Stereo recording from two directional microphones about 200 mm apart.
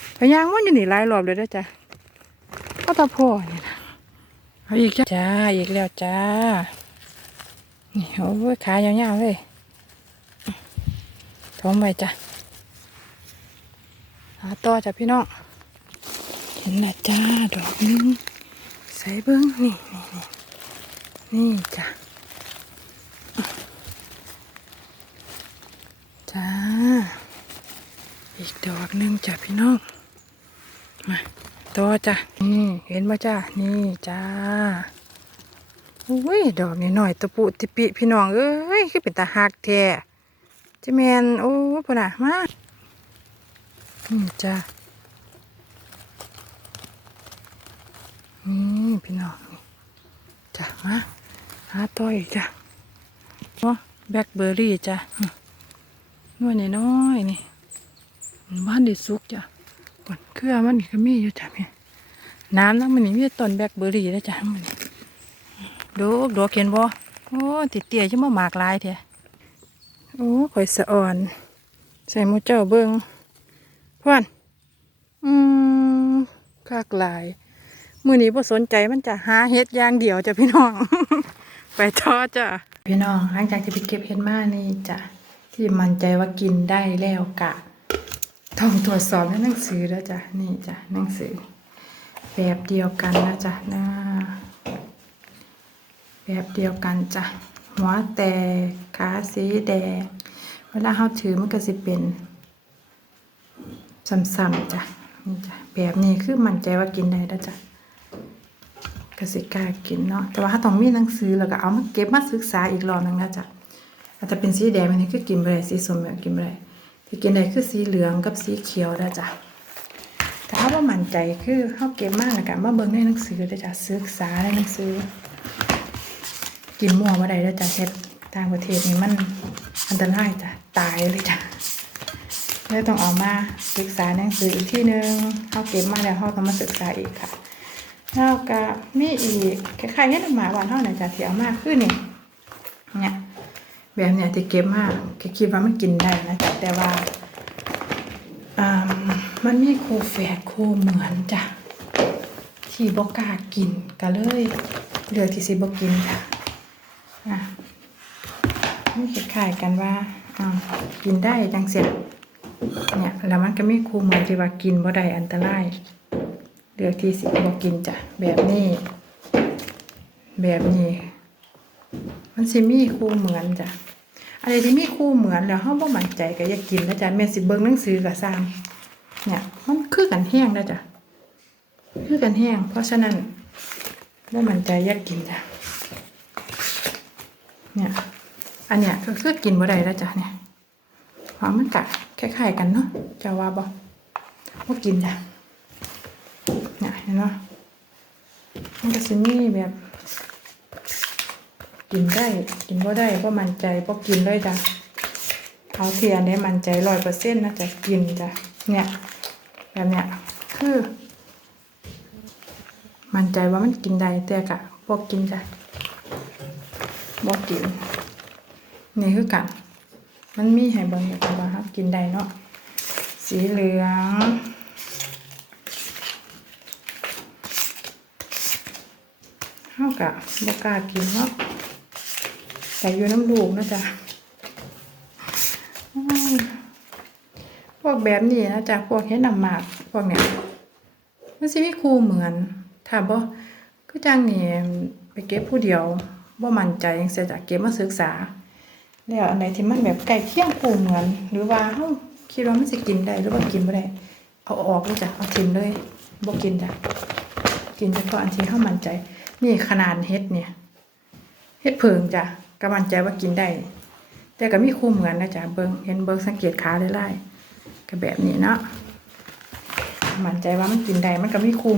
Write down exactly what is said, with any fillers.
พยางมันอยู่นี่หลายรอบเลยนะจ้ะก็ตะพ่อเนี่ยนะเอาอีกจ้าอีกแล้วจ้านี่โอ้ยขายยาวๆเลยท้องไปจ้ะหาต่อจ้ะพี่น้องเห็นแล้วจ้าดอกนึงใส่เบิ้งนี่นี่นี่นี่จ้ะจ้าอีกดอกนึงจ้ะพี่น้องมาต่อจ้ะนี่เห็นป่ะจ้ะนี่จ้าอุ้ยดอกนี่หน่อยตะปุติปิพี่น้องเอ้ยคือเป็นตาหักแท้จิแมนโอ้พ่อน่ะมานี่จ้ะนี่พี่น้องจ้ะมาหาต่ออีกจ้ะเนาะแบล็คเบอร์รี่จ้ะนวลน้อยนี่บ้านดิสุกจ้ะก่อนเครือมันก็มีอยู่จ้ะพี่น้ำน้ำมันนี่มีต้นแบล็คเบอร์รี่แล้วจ้ะมันดูดูเขียนบ่โอ้ติดเตี่ยจะมาหมากลายแท้โอ้ข่อยสะอ่อนใส่หมูเจ้าเบิ้งพ่อนอืมคากลายมือนี้พอสนใจมันจะหาเห็ดอย่างเดียวจ้ะพี่น้อง ไปท้อจ้ะพี่น้องหลังจากที่ไปเก็บเห็ดมานี่จ้ะที่มั่นใจว่ากินได้แล้วกะต้องตรวจสอบในหนังสือแล้วจ้ะนี่จ้ะหนังสือแบบเดียวกันนะจ้ะนะแบบเดียวกันจ้ะหัวแตกขาสีแดงเวลาเขาถือมันก็สิเป็นซ้ำๆจ้ะนี่จ้ะแบบนี้คือมั่นใจว่ากินได้แล้วจ้ะกสิกากินเนาะแต่ว่าถ้าต้องมีหนังสือแล้วก็เอามาเก็บมาศึกษาอีกรอบนึงนะจ้ะอาจจะเป็นสีแดงอันนี้คือกินไปเลยสีส้มแบบกินไปเลยที่กินได้คือสีเหลืองกับสีเขียวนะจ้ะแต่ถ้าว่ามั่นใจคือเขาเก็บมากแล้วกันมาเบิ่งในหนังสือนะจ้ะศึกษาในหนังสือกินมั่วมาได้แล้วจ้ะเฮ็ดต่างประเทศนี่มันอันตรายจ้ะตายเลยจ้ะเลยต้องออกมาศึกษาหนังสืออีกที่นึงเขาเก็บมาแล้วเขาต้องมาศึกษาอีกค่ะแล้วก็มีอีกคล้ายๆเฮ็ดหมาหวานเท่าไหร่จ้ะที่เอามาคือนี่เนี่ยแบบเนี่ยที่เก็บมาคิดว่ามันกินได้นะจ๊ะแต่ว่าอ่ามันมีโคแฝดโคเหมือนจ้ะที่บ่กล้ากินก็เลยเลือกที่สิบ่กินจ้ะอ่ะมันคล้ายๆกันว่าอ่ากินได้จังเสร็จเนี่ยแล้วมันก็มีโคเหมือนที่ว่ากินบ่ได้อันตรายเลือกที่สิบ่กินจ้ะแบบนี้แบบนี้มันสิมีคู่เหมือนจ้ะอะไรที่มีคู่เหมือนแล้วเฮาบ่มั่นใจก็อย่ากินนะจ้ะแม่สิเบิ่งหนังสือก็ซ้ำเนี่ยมันคือกันแห้งนะจ้ะคือกันแห้งเพราะฉะนั้นบ่มั่นใจอย่ากินจ้ะเนี่ยอันเนี้ยก็คือกินบ่ได้แล้วจ้ะเนี่ยเพราะมันก็คล้ายๆกันเนาะจะว่าบ่บ่กินจ้ะเนี่ยเห็นบ่มันก็สิมีแบบกินได้กินบ่ได้เพราะมั่นใจเพราะกินเลยจ้ะเอาเทียนได้มั่นใจร้อยเปอร์เซ็นต์นะจะกินจ้ะเนี่ยแบบเนี้ยคือมั่นใจว่ามันกินได้แต่กะพวกกินจ้ะบ่กินนี่คือกันมันมีให้เบิ่งอยู่ว่าครับกินได้เนาะสีเหลืองเฮากะบ่กล้ากินเนาะแต่อยู่น้ำลูกนะจ๊ะพวกแบบนี้นะจ๊ะพวกเห็ดน้ำหมากพวกเนี้ยมันสิมีคู่เหมือนถ้าบ่ก็จังนี่ไปเก็บผู้เดียวบ่มั่นใจจังซี่จ้ะเก็บมาศึกษาแล้วอันไหนที่มันแบบใกล้เคียงคู่เหมือนหรือว่าเฮาคิดว่ามันสิกินได้หรือว่ากินบ่ได้เอาออกเลยจ้ะเอาทิ้งเลยบ่กินจ้ะกินเฉพาะอันที่เฮามั่นใจนี่ขนาดเฮ็ดเนี่ยเฮ็ดเพิงจ้ะก็มั่นใจว่ากินได้แต่ก็มีคู่เหมือนนะจ๊ะเบิ่งเห็นเบิ่งสังเกตขาไล่ๆก็แบบนี้เนาะมั่นใจว่ามันกินได้มันก็มีคู่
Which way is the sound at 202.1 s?
10° left (ahead or behind).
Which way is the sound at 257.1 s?
15° right (ahead or behind).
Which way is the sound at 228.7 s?
10° left (ahead or behind).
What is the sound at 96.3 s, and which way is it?
A woman's voice, 15° left (ahead or behind).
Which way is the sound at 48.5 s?
20° left (ahead or behind).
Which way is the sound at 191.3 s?
15° left (ahead or behind).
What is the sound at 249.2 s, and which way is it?
Speech, 30° right (ahead or behind).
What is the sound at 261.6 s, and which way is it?
Speech, 15° left (ahead or behind).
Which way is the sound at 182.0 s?
25° left (ahead or behind).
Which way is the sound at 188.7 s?
15° left (ahead or behind).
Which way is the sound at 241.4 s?
20° left (ahead or behind).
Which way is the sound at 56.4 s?
25° left (ahead or behind).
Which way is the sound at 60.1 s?
5° left (ahead or behind).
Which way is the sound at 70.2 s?
5° left (ahead or behind).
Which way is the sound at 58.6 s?
25° left (ahead or behind).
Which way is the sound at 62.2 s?
20° left (ahead or behind).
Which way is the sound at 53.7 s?
20° left (ahead or behind).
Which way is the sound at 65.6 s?
25° left (ahead or behind).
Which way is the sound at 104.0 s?
15° left (ahead or behind).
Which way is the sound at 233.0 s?
5° left (ahead or behind).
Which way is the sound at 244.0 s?
20° left (ahead or behind).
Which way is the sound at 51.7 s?
10° left (ahead or behind).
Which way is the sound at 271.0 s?
35° right (ahead or behind).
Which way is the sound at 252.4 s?
20° left (ahead or behind).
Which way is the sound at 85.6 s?
20° left (ahead or behind).